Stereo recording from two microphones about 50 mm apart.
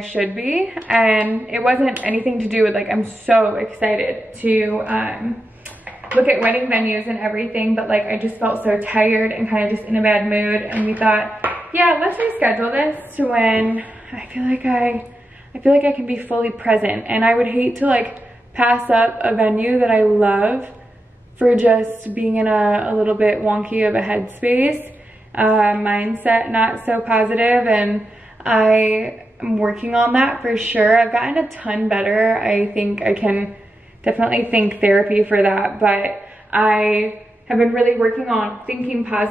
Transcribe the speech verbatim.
should be, and it wasn't anything to do with like I'm so excited to um look at wedding venues and everything, but like I just felt so tired and kind of just in a bad mood, and we thought, yeah, let's reschedule this to when I feel like I I feel like I can be fully present. And I would hate to like pass up a venue that I love for just being in a, a little bit wonky of a headspace, uh, mindset not so positive, and I am working on that for sure. I've gotten a ton better. I think I can definitely thank therapy for that, but I have been really working on thinking positive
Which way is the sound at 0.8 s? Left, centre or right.
Right.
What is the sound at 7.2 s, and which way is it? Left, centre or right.
A woman's voice, centre.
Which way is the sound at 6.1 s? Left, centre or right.
Right.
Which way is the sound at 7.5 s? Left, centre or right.
Right.